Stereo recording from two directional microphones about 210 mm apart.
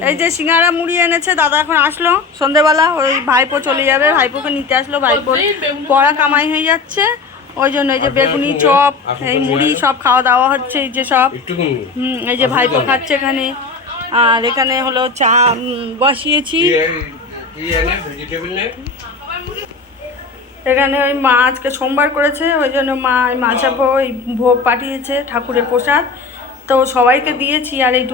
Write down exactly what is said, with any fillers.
এই যে সিঙ্গারা মুড়ি এনেছে দাদা, এখন আসলো সন্ধ্যেবেলা, ওই ভাইপো চলে যাবে, ভাইপোকে নিতে আসলো, ভাইপোর পড়া কামাই হয়ে যাচ্ছে, ওই জন্য এই যে বেগুনি চপ এই মুড়ি সব খাওয়া দাওয়া হচ্ছে, এই যে সব হুম এই যে ভাইপো খাচ্ছে এখানে। আর এখানে হলো চা বসিয়েছি, এখানে ওই মা আজকে সোমবার করেছে, ওই জন্য মা মাছাবো ওই ভোগ পাঠিয়েছে ঠাকুরের প্রসাদ, তো সবাইকে দিয়েছি। আর এই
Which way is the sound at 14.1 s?
25° right (ahead or behind).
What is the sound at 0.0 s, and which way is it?
Speech, 10° right (ahead or behind).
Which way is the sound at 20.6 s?
10° right (ahead or behind).